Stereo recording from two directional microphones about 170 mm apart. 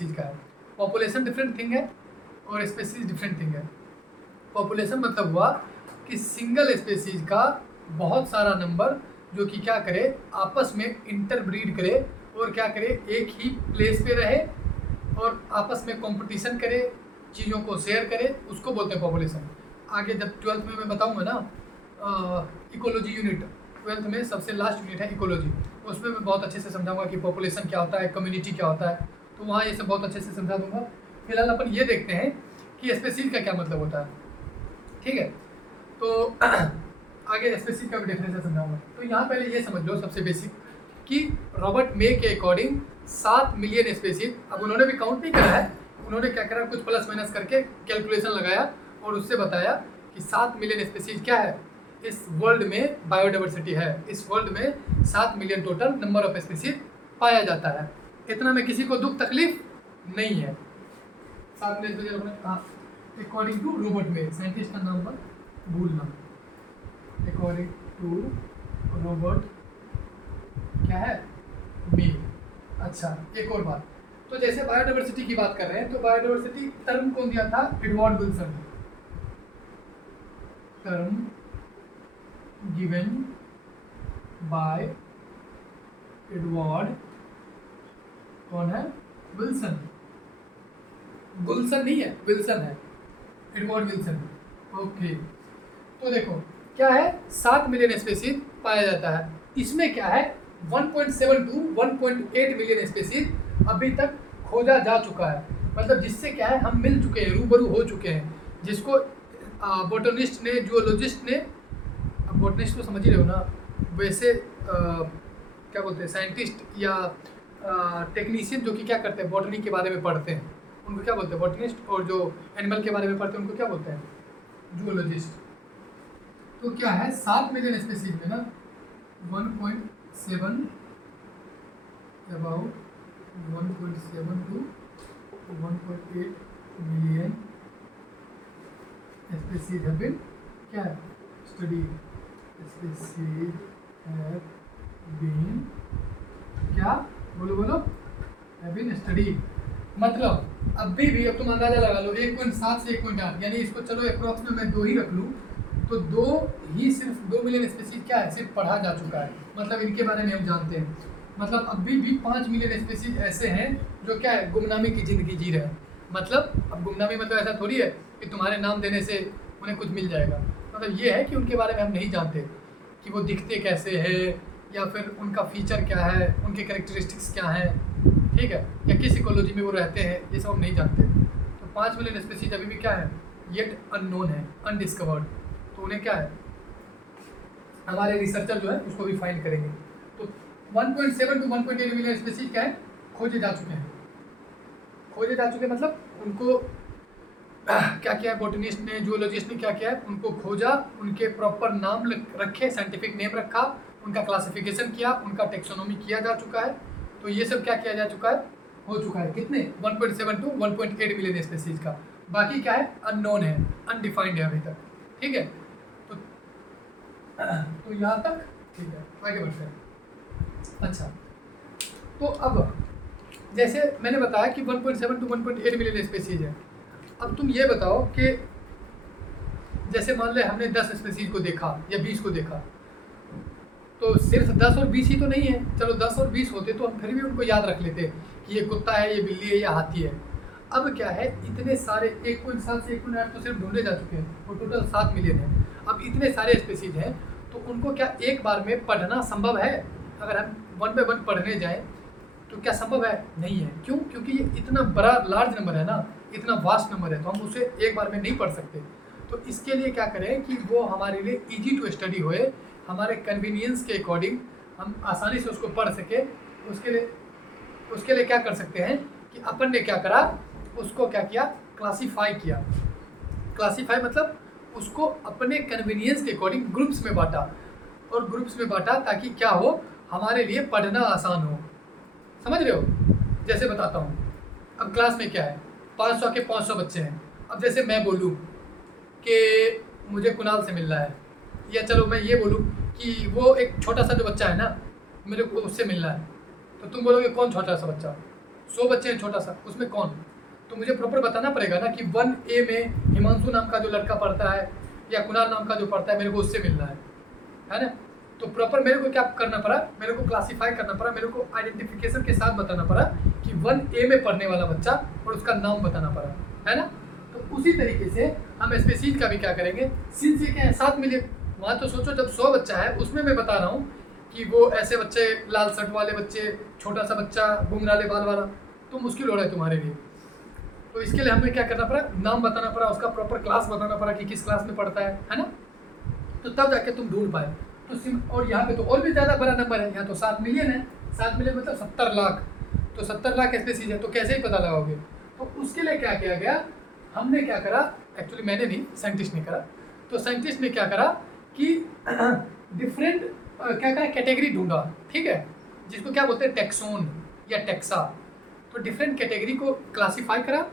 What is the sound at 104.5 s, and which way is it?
A man's voice, 10° right (ahead or behind).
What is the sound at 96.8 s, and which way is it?
A woman's voice, 15° right (ahead or behind).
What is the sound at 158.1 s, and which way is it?
A man's voice, 30° right (ahead or behind).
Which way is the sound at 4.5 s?
5° right (ahead or behind).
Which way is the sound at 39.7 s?
5° right (ahead or behind).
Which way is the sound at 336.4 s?
10° right (ahead or behind).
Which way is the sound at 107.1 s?
Centre (ahead or behind).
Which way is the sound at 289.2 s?
Centre (ahead or behind).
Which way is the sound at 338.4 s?
5° left (ahead or behind).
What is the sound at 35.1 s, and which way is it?
A man's voice, 5° right (ahead or behind).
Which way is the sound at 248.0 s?
5° right (ahead or behind).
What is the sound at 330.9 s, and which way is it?
A man's voice, 5° right (ahead or behind).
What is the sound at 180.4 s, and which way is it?
A man's voice, centre (ahead or behind).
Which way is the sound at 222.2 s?
20° right (ahead or behind).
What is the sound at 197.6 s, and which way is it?
A man's voice, centre (ahead or behind).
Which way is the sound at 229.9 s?
5° right (ahead or behind).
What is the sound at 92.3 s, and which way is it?
Speech, 55° right (ahead or behind).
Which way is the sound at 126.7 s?
20° right (ahead or behind).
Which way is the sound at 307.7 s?
5° right (ahead or behind).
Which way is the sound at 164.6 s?
25° right (ahead or behind).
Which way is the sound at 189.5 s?
15° left (ahead or behind).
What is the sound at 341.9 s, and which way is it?
Speech, 5° left (ahead or behind).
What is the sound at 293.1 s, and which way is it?
Speech, centre (ahead or behind).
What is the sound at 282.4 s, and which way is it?
A man's voice, 5° right (ahead or behind).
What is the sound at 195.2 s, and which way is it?
A man's voice, 20° right (ahead or behind).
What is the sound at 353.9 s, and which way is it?
Speech, centre (ahead or behind).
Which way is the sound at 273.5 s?
5° right (ahead or behind).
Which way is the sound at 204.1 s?
5° right (ahead or behind).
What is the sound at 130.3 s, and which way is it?
A woman's voice, 20° right (ahead or behind).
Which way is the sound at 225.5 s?
5° right (ahead or behind).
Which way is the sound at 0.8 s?
5° right (ahead or behind).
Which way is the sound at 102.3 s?
35° right (ahead or behind).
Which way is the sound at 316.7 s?
5° right (ahead or behind).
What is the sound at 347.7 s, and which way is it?
A man's voice, 10° right (ahead or behind).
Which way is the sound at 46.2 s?
10° right (ahead or behind).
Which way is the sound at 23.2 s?
5° right (ahead or behind).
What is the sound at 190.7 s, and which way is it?
A man's voice, 10° right (ahead or behind).